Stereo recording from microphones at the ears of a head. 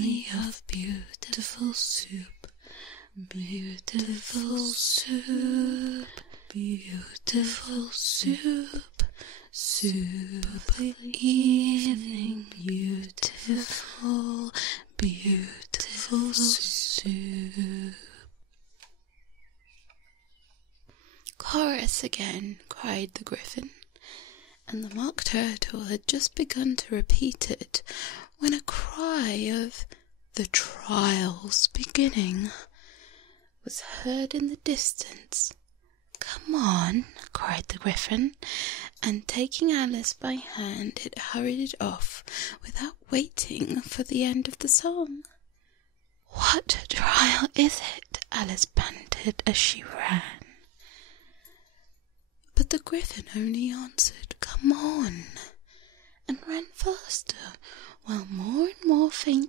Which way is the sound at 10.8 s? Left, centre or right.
Right.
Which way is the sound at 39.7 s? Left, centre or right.
Right.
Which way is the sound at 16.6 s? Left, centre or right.
Right.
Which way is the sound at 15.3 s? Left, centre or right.
Left.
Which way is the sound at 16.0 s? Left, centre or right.
Left.